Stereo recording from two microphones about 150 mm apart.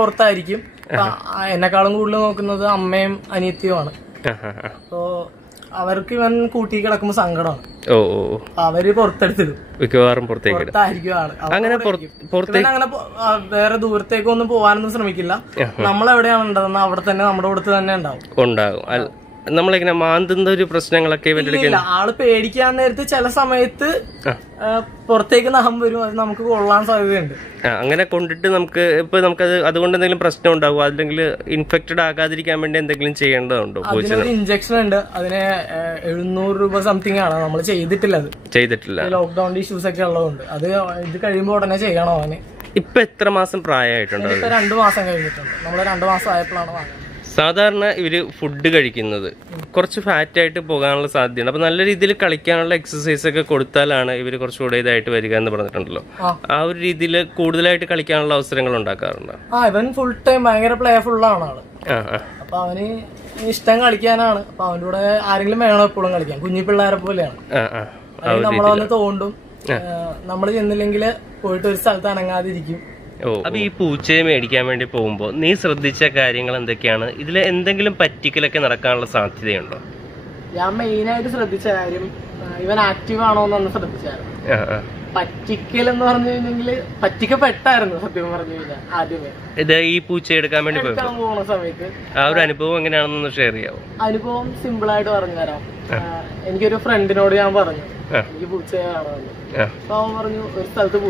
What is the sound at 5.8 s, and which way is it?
Speech, 20° right (ahead or behind).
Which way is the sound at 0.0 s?
15° right (ahead or behind).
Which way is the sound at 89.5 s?
5° left (ahead or behind).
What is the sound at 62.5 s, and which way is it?
Speech, 15° right (ahead or behind).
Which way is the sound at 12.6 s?
15° right (ahead or behind).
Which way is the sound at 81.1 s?
5° left (ahead or behind).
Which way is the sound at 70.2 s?
15° right (ahead or behind).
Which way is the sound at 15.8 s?
15° right (ahead or behind).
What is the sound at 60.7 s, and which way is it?
Speech, 15° right (ahead or behind).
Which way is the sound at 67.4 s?
Centre (ahead or behind).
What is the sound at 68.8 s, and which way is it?
Speech, 15° right (ahead or behind).